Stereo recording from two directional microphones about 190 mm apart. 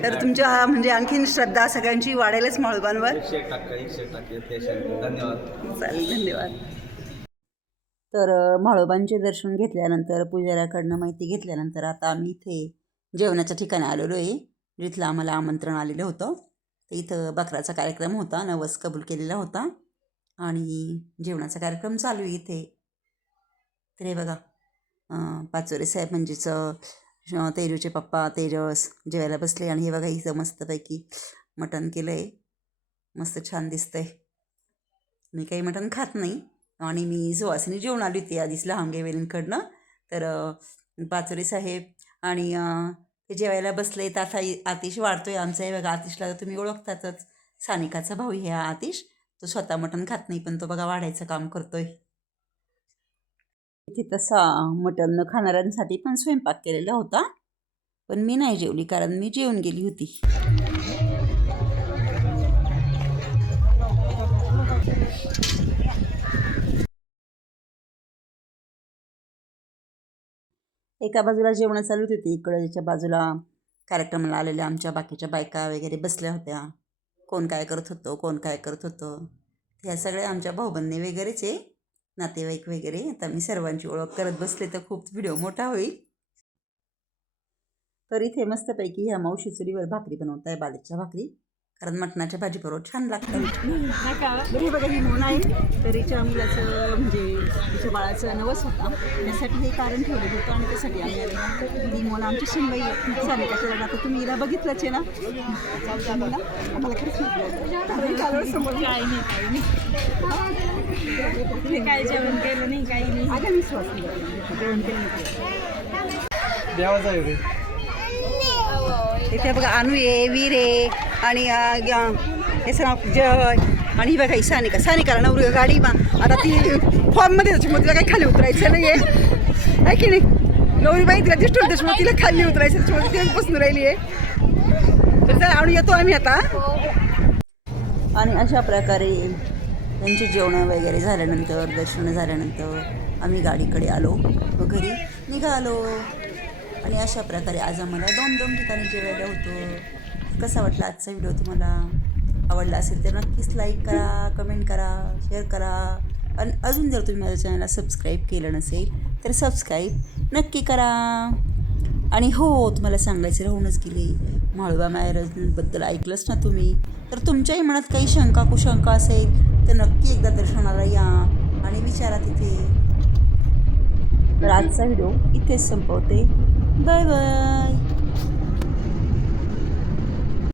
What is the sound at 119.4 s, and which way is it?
Fowl, 10° right (ahead or behind).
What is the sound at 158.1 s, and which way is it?
A woman's voice, 20° right (ahead or behind).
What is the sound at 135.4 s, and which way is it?
A woman's voice, 5° right (ahead or behind).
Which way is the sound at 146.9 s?
15° right (ahead or behind).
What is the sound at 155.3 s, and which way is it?
A woman's voice, 15° right (ahead or behind).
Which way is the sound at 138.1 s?
20° right (ahead or behind).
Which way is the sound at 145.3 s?
15° right (ahead or behind).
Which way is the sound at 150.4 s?
15° right (ahead or behind).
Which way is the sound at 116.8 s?
15° right (ahead or behind).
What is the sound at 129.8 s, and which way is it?
Speech, 5° right (ahead or behind).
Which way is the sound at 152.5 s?
15° right (ahead or behind).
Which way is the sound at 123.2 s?
10° right (ahead or behind).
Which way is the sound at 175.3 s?
25° right (ahead or behind).